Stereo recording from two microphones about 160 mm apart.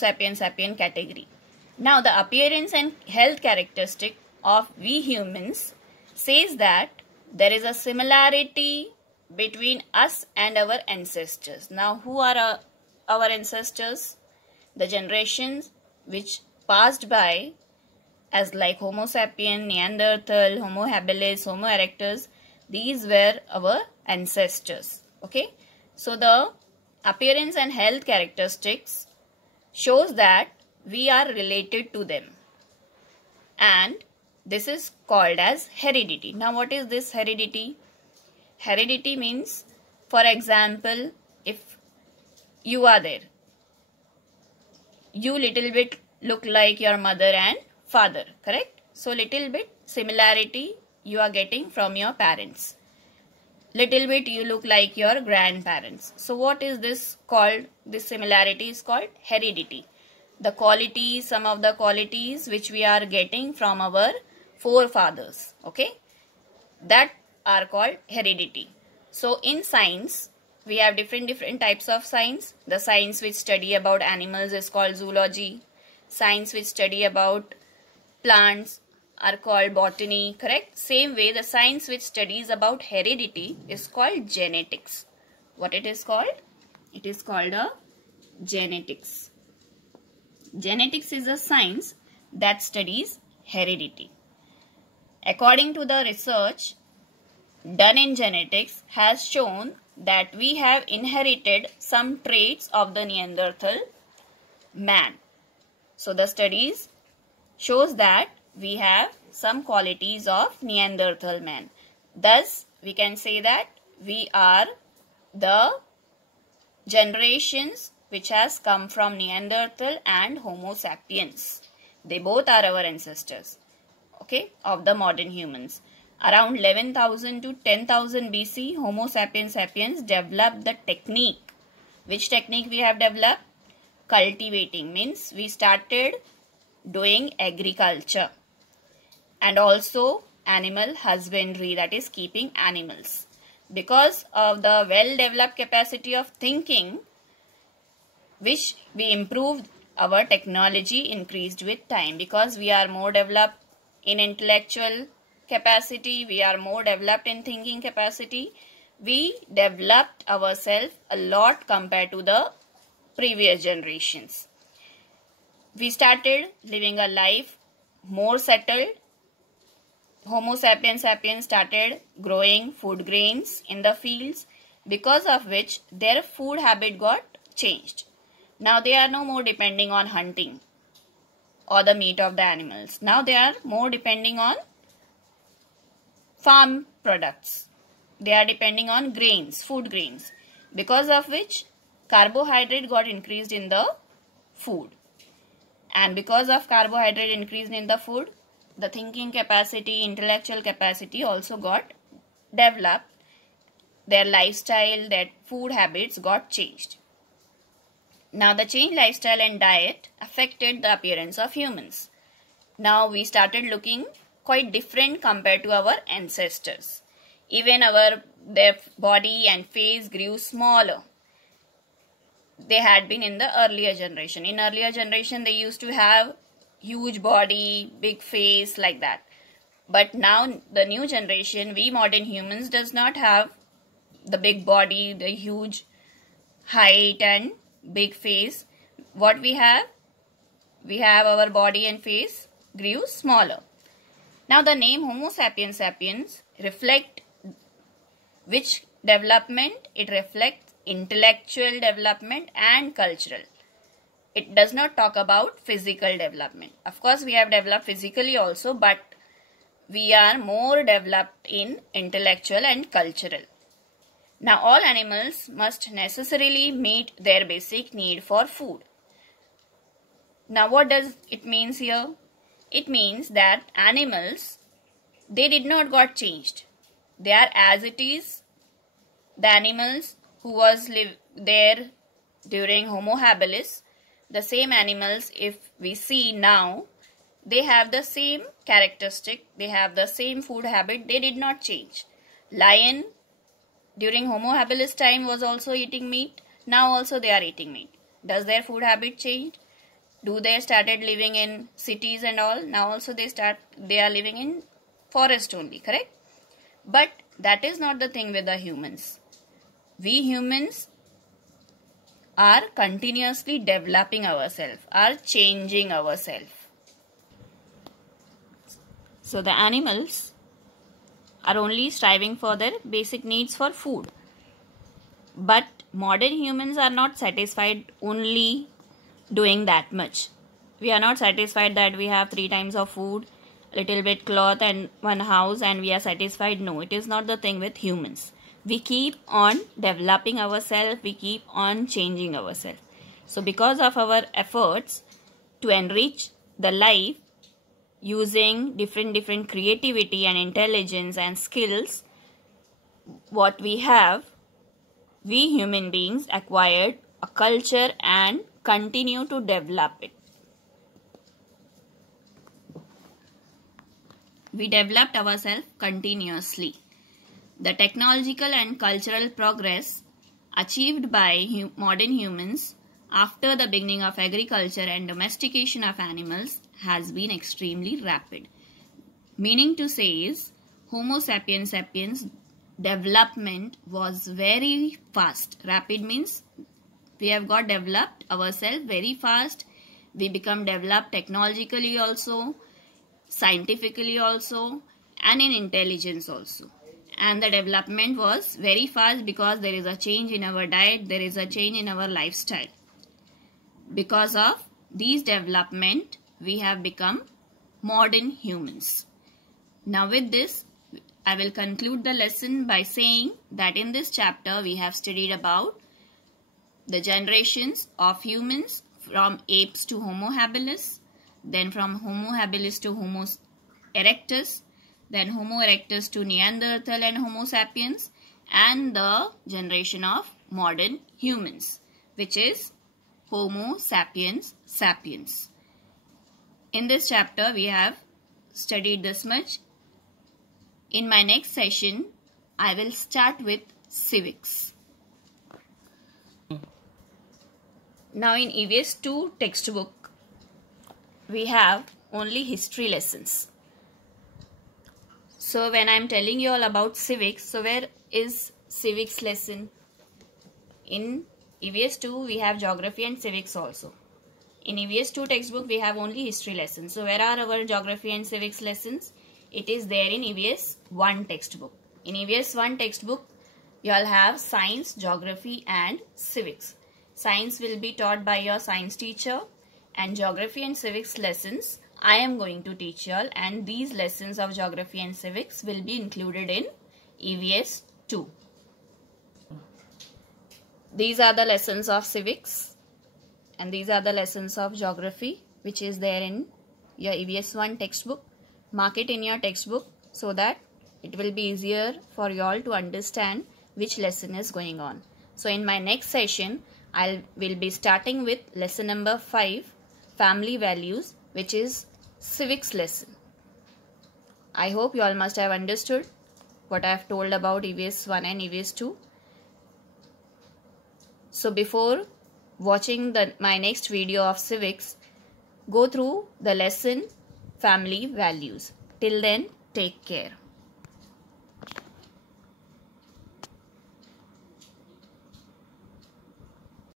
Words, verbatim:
sapiens sapiens category. Now the appearance and health characteristic of we humans says that there is a similarity between us and our ancestors. Now who are our, our ancestors? The generations which passed by as like Homo sapien, Neanderthal, Homo habilis, Homo erectus, these were our ancestors. Okay, so the appearance and health characteristics shows that we are related to them, and this is called as heredity. Now what is this heredity? Heredity means, for example, if you are there, you little bit look like your mother and father, correct? So little bit similarity you are getting from your parents. Little bit you look like your grandparents. So what is this called? This similarity is called heredity. The qualities, some of the qualities which we are getting from our forefathers, okay, that are called heredity. So in science, we have different different types of science. The science which study about animals is called zoology. Science which study about plants are called botany, correct? Same way, the science which studies about heredity is called genetics. What it is called? It is called a genetics. Genetics is a science that studies heredity. According to the research done in genetics has shown that we have inherited some traits of the Neanderthal man. So the studies shows that we have some qualities of Neanderthal man. Thus, we can say that we are the generations which has come from Neanderthal and Homo sapiens. They both are our ancestors, okay, of the modern humans. Around eleven thousand to ten thousand B C, Homo sapiens sapiens developed the technique. Which technique we have developed? Cultivating, means we started doing agriculture, and also animal husbandry, that is keeping animals. Because of the well developed capacity of thinking, which we improved, our technology increased with time. Because we are more developed in intellectual capacity, we are more developed in thinking capacity, we developed ourselves a lot compared to the previous generations. We started living a life more settled. Homo sapiens sapiens started growing food grains in the fields, because of which their food habit got changed. Now they are no more depending on hunting or the meat of the animals. Now they are more depending on farm products. They are depending on grains, food grains, because of which carbohydrate got increased in the food. And because of carbohydrate increased in the food, the thinking capacity, intellectual capacity also got developed. Their lifestyle, their food habits got changed. Now the changed lifestyle and diet affected the appearance of humans. Now we started looking quite different compared to our ancestors. Even our their body and face grew smaller. They had been in the earlier generation. In earlier generation, they used to have huge body, big face, like that. But now the new generation, we modern humans, does not have the big body, the huge height and big face. What we have? We have our body and face grew smaller. Now the name Homo sapiens sapiens reflect which development? It reflects intellectual development and cultural. It does not talk about physical development. Of course, we have developed physically also, but we are more developed in intellectual and cultural. Now, all animals must necessarily meet their basic need for food. Now, what does it mean here? It means that animals, they did not got changed. They are as it is the animals who was live there during Homo habilis, the same animals if we see now, they have the same characteristic, they have the same food habit, they did not change. Lion during Homo habilis time was also eating meat, now also they are eating meat. Does their food habit change? Do they started living in cities and all? Now also they start, they are living in forest only, correct? But that is not the thing with the humans. We humans are continuously developing ourselves, are changing ourselves. So the animals are only striving for their basic needs for food. But modern humans are not satisfied only doing that much. We are not satisfied that we have three times of food, little bit cloth and one house and we are satisfied. No, it is not the thing with humans. We keep on developing ourselves, we keep on changing ourselves. So because of our efforts to enrich the life using different different creativity and intelligence and skills, what we have, we human beings acquired a culture and continue to develop it. We developed ourselves continuously. The technological and cultural progress achieved by hu- modern humans after the beginning of agriculture and domestication of animals has been extremely rapid. Meaning to say is, Homo sapiens sapiens development was very fast. Rapid means we have got developed ourselves very fast. We become developed technologically also, scientifically also, and in intelligence also. And the development was very fast because there is a change in our diet, there is a change in our lifestyle. Because of these development, we have become modern humans. Now with this, I will conclude the lesson by saying that in this chapter we have studied about the generations of humans from apes to Homo habilis, then from Homo habilis to Homo erectus, then Homo erectus to Neanderthal and Homo sapiens, and the generation of modern humans, which is Homo sapiens sapiens. In this chapter we have studied this much. In my next session, I will start with civics. Now in E V S two textbook, we have only history lessons. So when I am telling you all about civics, so where is civics lesson? In E V S two we have geography and civics also. In E V S two textbook we have only history lessons. So where are our geography and civics lessons? It is there in E V S one textbook. In E V S one textbook you all have science, geography and civics. Science will be taught by your science teacher, and geography and civics lessons I am going to teach you all, and these lessons of geography and civics will be included in E V S two. These are the lessons of civics and these are the lessons of geography which is there in your E V S one textbook. Mark it in your textbook so that it will be easier for you all to understand which lesson is going on. So in my next session, I will be starting with lesson number five, family values, which is civics lesson. I hope you all must have understood what I have told about E V S one and E V S two. So before watching the, my next video of civics, go through the lesson family values. Till then, take care.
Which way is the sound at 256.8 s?
60° left (ahead or behind).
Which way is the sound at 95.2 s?
45° left (ahead or behind).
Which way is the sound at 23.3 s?
45° left (ahead or behind).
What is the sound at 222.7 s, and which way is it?
A woman's voice, 60° left (ahead or behind).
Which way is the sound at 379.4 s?
60° left (ahead or behind).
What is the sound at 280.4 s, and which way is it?
A woman's voice, 65° left (ahead or behind).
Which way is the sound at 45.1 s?
50° left (ahead or behind).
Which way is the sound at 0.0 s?
50° left (ahead or behind).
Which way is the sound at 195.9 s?
50° left (ahead or behind).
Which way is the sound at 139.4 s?
50° left (ahead or behind).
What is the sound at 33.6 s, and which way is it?
A woman's voice, 50° left (ahead or behind).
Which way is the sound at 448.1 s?
60° left (ahead or behind).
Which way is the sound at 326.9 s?
40° left (ahead or behind).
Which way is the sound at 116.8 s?
45° left (ahead or behind).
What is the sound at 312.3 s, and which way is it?
A woman's voice, 55° left (ahead or behind).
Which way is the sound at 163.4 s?
50° left (ahead or behind).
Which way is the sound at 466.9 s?
45° left (ahead or behind).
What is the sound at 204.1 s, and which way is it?
A woman's voice, 50° left (ahead or behind).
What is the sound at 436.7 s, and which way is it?
Speech, 55° left (ahead or behind).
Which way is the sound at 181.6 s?
50° left (ahead or behind).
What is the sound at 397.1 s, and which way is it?
A woman's voice, 60° left (ahead or behind).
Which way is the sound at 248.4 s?
60° left (ahead or behind).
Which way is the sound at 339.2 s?
45° left (ahead or behind).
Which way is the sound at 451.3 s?
40° left (ahead or behind).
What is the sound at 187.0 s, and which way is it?
A woman's voice, 50° left (ahead or behind).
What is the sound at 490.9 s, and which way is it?
Speech, 35° left (ahead or behind).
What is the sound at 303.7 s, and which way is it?
A woman's voice, 65° left (ahead or behind).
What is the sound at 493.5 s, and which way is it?
Speech, 35° left (ahead or behind).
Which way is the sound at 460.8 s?
50° left (ahead or behind).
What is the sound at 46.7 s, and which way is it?
Speech, 55° left (ahead or behind).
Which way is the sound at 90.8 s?
35° left (ahead or behind).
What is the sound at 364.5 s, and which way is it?
Speech, 55° left (ahead or behind).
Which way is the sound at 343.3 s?
50° left (ahead or behind).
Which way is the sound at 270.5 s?
60° left (ahead or behind).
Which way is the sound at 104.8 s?
50° left (ahead or behind).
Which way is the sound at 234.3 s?
60° left (ahead or behind).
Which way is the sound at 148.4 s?
50° left (ahead or behind).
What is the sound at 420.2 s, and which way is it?
A woman's voice, 60° left (ahead or behind).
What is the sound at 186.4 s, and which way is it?
Speech, 50° left (ahead or behind).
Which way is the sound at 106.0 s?
40° left (ahead or behind).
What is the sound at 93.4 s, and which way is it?
Speech, 40° left (ahead or behind).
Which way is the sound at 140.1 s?
50° left (ahead or behind).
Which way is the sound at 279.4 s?
60° left (ahead or behind).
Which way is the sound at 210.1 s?
55° left (ahead or behind).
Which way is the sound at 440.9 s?
55° left (ahead or behind).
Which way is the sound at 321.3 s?
40° left (ahead or behind).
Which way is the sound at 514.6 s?
35° left (ahead or behind).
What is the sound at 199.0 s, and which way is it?
A woman's voice, 40° left (ahead or behind).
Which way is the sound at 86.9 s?
35° left (ahead or behind).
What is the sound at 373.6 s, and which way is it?
A woman's voice, 55° left (ahead or behind).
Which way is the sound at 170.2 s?
45° left (ahead or behind).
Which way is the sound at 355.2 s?
40° left (ahead or behind).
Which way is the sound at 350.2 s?
40° left (ahead or behind).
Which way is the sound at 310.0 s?
60° left (ahead or behind).